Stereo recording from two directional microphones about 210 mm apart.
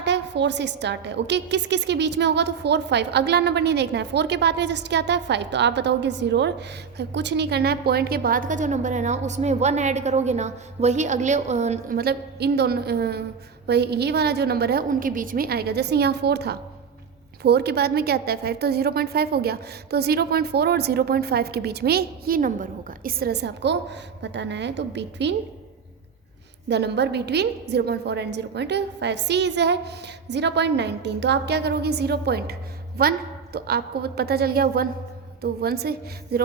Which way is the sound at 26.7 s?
55° right (ahead or behind).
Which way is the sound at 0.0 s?
55° right (ahead or behind).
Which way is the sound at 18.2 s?
50° right (ahead or behind).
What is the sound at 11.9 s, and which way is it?
A woman's voice, 50° right (ahead or behind).